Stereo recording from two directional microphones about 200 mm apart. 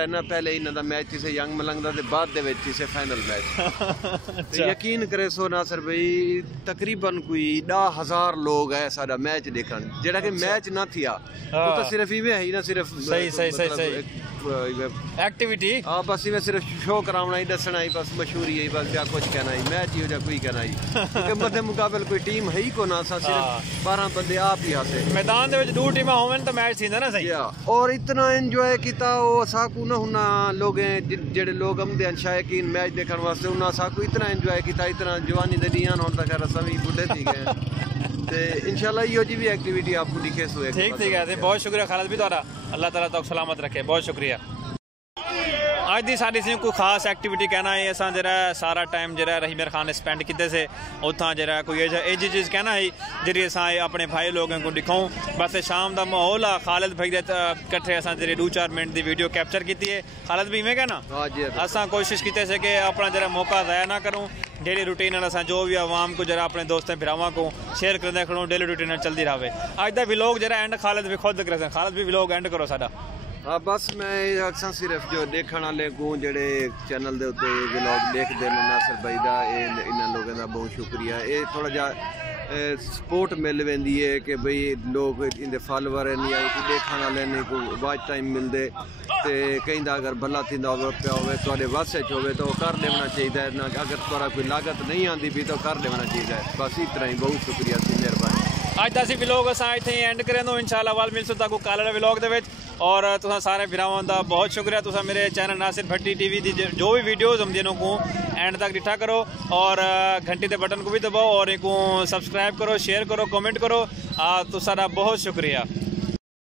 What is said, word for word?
ना पहले इन्हां दा मैच से यंग मलंग दा ते बाद दे विच से फाइनल मैच ते यकीन करे सो नासिर भाई तकरीबन कोई दस हज़ार लोग है साडा मैच देखण जेड़ा कि मैच ना थिया वो तो सिर्फ इवे है ना सिर्फ सही सही सही सही एक्टिविटी हां बस इवे सिर्फ शो करावना ही दसना ही बस मशहूरी है बस क्या कुछ कहना ही मैच ही हो जा कोई कहना ही क्योंकि मध्य मुकाबले कोई टीम है ही को ना सा सिर्फ बारह बंदे आप ही आसे मैदान दे विच दो टीमां होवन तो मैच थींदा ना सही और इतना एंजॉय कीता ओ साकू ना हुना लोग जेड़े लोग आमदे हैं शायकीन मैच देखण वास्ते उना साकू इतना एंजॉय कीता इतना जवानी दे दियां हुन तक रसा भी बुढ़े थी गए ते इंशाल्लाह यो जी भी एक्टिविटी आपको दिखे सो ठीक ठीक है बहुत शुक्रिया खालिद भी तोरा अल्लाह ताला तक सलामत रखे बहुत शुक्रिया आज दी साडी सी कोई खास एक्टिविटी कहना है असां जरा सारा टाइम जरा रहीमर खान स्पेंड कीते से उतना जरा कोई ए जी चीज़ कहना है जी असां अपने भाई लोगों को दिखाऊं बस शाम का माहौल आ खालिद भाई दे कट्ठे असां जरे दो चार मिनट की वीडियो कैप्चर की है खालिद भी में कहना असां कोशिश कीते से कि अपना जरा मौका ज़ाया ना करूँ डेली रूटीन असां जो भी आवाम को जरा अपने दोस्तों भरावां को शेयर करते खड़ो डेली रूटीन चलती रहे अज का व्लॉग जरा एंड खालिद भी खुद करे खालिद भी व्लॉग एंड करो साडा हाँ बस मैं अक्सर सिर्फ जो देखने वाले को जेडे चैनल दे उत्ते व्लॉग देखते हैं नासिर भाई दा इन्हां लोगों का बहुत शुक्रिया ये थोड़ा जा सपोर्ट मिल वेंदी है कि भाई लोग इनके फॉलोवर नहीं आए कि देखने वाले ने को वाच टाइम मिलते तो कहीं अगर भला थी पिया हो वस हो तो कर देना चाहिए ना अगर थोड़ा कोई लागत नहीं आती भी तो कर देना चाहिए बस इस तरह ही बहुत शुक्रिया मेहरबानी अज का व्लॉग असां इत्थे एंड करें तो इंशाल्लाह वाल मिलसो तक कल वाले व्लॉग दे विच और तुसां सारे भरावां दा बहुत शुक्रिया तुसां मेरे चैनल नासिर भट्टी टीवी दी जो भी वीडियोज़ हम जिन्हों को एंड तक डिठा करो और घंटी के बटन को भी दबाओ और इनको सब्सक्राइब करो शेयर करो कमेंट करो तुसां दा बहुत शुक्रिया।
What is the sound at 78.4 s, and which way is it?
Speech, 30° left (ahead or behind).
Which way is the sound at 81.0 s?
15° left (ahead or behind).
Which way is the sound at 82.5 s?
20° left (ahead or behind).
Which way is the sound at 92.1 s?
5° left (ahead or behind).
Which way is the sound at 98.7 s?
5° right (ahead or behind).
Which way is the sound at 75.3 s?
25° left (ahead or behind).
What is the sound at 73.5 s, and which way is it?
Speech, 5° left (ahead or behind).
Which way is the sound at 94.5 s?
15° left (ahead or behind).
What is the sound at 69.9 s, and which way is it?
A man's voice, 5° right (ahead or behind).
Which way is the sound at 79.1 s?
10° left (ahead or behind).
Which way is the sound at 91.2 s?
10° left (ahead or behind).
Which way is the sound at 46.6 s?
Centre (ahead or behind).